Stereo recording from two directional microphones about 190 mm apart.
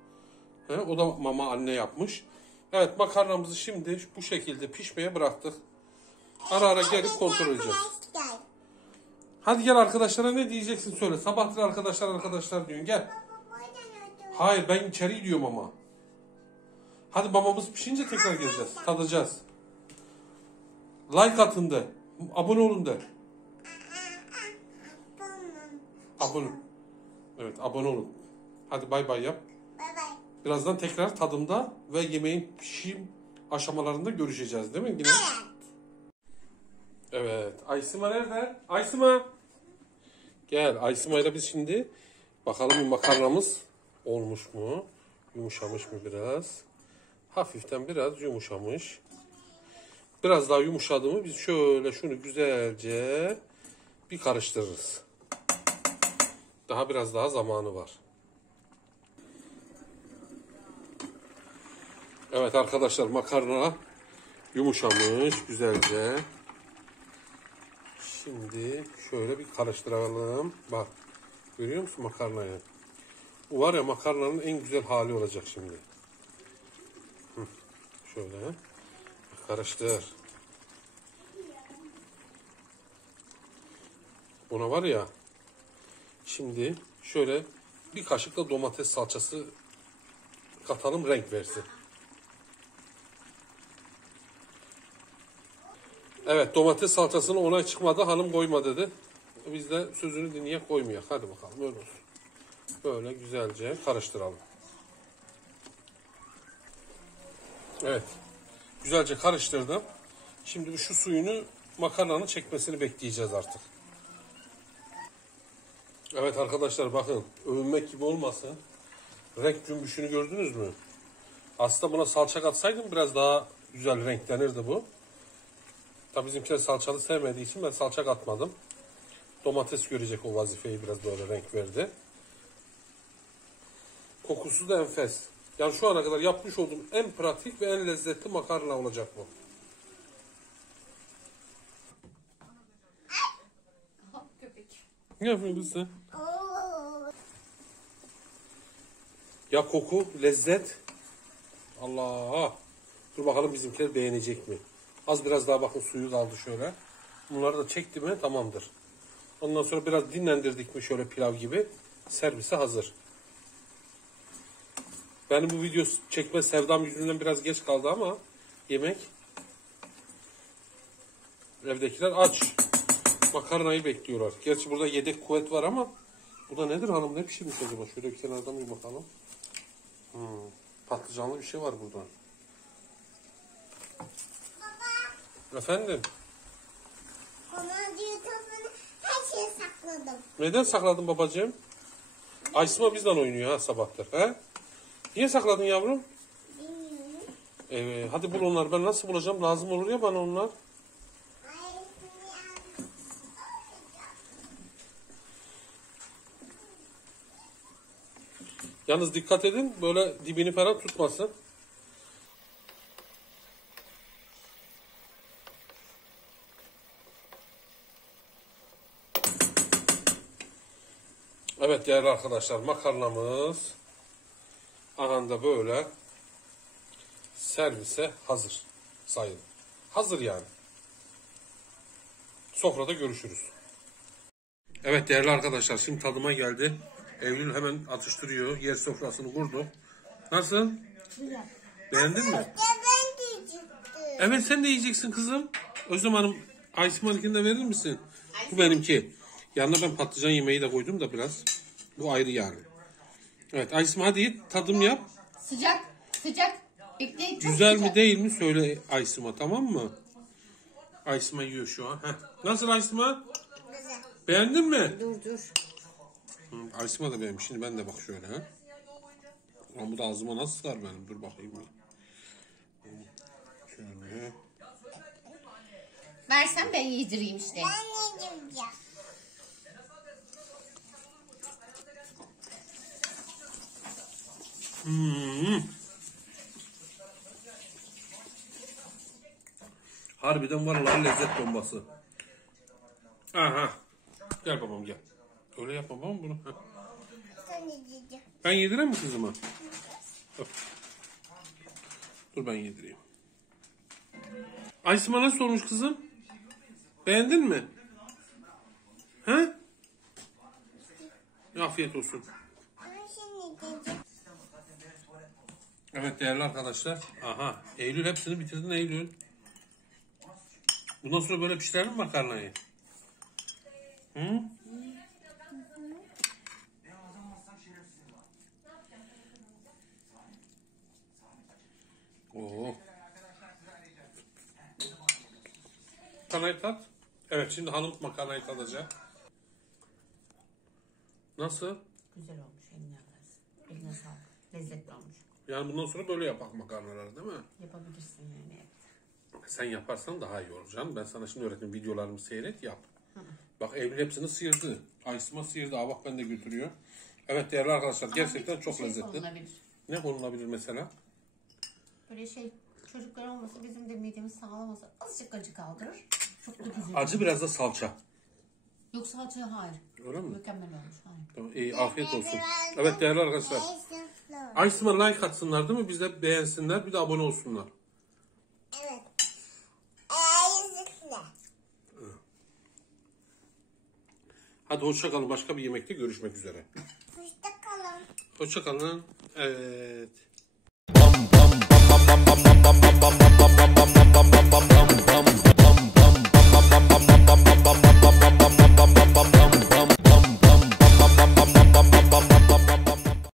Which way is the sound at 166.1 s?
10° left (ahead or behind).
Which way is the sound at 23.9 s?
5° left (ahead or behind).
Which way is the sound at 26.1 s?
Centre (ahead or behind).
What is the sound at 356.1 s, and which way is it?
Speech, 10° left (ahead or behind).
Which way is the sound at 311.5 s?
10° right (ahead or behind).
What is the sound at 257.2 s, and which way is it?
Speech, 5° left (ahead or behind).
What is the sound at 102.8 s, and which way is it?
Speech, 5° right (ahead or behind).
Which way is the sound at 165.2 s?
10° left (ahead or behind).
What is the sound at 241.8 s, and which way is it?
Speech, 15° left (ahead or behind).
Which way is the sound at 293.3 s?
10° left (ahead or behind).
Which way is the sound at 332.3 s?
10° right (ahead or behind).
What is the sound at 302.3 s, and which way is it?
Speech, 5° right (ahead or behind).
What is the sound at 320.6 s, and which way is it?
Cutlery, 15° left (ahead or behind).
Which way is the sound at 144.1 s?
40° left (ahead or behind).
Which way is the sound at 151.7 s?
5° left (ahead or behind).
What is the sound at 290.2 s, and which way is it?
Speech, 10° left (ahead or behind).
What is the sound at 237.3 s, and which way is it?
A man's voice, 15° left (ahead or behind).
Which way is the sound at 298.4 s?
10° right (ahead or behind).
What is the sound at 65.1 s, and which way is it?
Cutlery, 10° right (ahead or behind).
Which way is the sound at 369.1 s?
30° left (ahead or behind).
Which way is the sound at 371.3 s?
10° right (ahead or behind).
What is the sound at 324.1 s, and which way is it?
Speech, 10° left (ahead or behind).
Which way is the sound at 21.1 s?
Centre (ahead or behind).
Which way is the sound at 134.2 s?
10° left (ahead or behind).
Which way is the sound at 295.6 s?
5° right (ahead or behind).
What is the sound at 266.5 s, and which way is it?
Speech, 5° left (ahead or behind).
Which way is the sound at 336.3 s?
10° right (ahead or behind).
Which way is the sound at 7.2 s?
10° right (ahead or behind).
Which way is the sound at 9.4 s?
Centre (ahead or behind).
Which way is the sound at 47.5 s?
5° right (ahead or behind).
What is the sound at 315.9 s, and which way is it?
Speech, 10° left (ahead or behind).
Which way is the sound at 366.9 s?
5° left (ahead or behind).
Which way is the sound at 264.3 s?
15° left (ahead or behind).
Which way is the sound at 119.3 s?
15° left (ahead or behind).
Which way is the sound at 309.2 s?
10° right (ahead or behind).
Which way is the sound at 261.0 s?
10° left (ahead or behind).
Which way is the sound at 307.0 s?
10° right (ahead or behind).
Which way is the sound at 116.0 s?
5° left (ahead or behind).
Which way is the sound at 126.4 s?
10° left (ahead or behind).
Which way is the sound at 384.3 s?
10° left (ahead or behind).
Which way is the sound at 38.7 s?
10° right (ahead or behind).